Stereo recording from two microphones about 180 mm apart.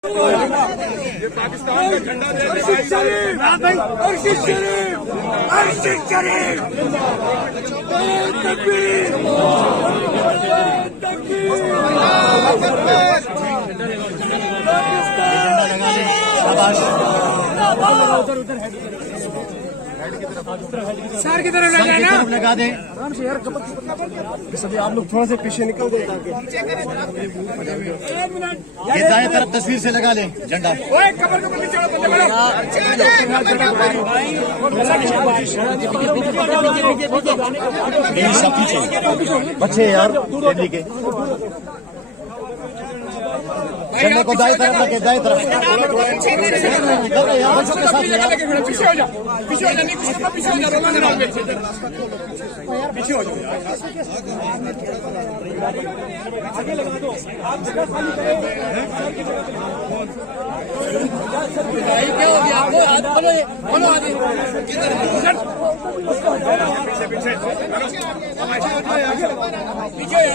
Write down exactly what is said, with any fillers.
ये पाकिस्तान का झंडा अर्शिद शरीफ अर्शिद शरीफ अर्शिद शरीफ तकबीर तकबीर सर की तरफ लगा ना लगा दे आराम से यार। सभी आप लोग थोड़ा सा पीछे निकल गए ये दाएं तरफ तस्वीर से लगा लें झंडा। बच्चे यार दिल्ली के झंडे को दाएं तरफ लगे दाएं तरफ पीछे हो जाओ पीछे हो जाओ पीछे हो जाओ पीछे हो जाओ आगे लगा दो आप जगह खाली करें। क्या हो गया आपको हाथ खोलो खोलो आगे पीछे पीछे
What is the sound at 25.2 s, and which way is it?
Speech, 40° left (ahead or behind).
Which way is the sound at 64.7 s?
65° right (ahead or behind).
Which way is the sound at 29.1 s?
50° right (ahead or behind).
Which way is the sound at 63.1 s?
45° right (ahead or behind).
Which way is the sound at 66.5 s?
70° right (ahead or behind).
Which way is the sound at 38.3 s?
45° right (ahead or behind).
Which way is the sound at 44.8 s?
30° right (ahead or behind).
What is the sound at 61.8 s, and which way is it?
Speech, 50° right (ahead or behind).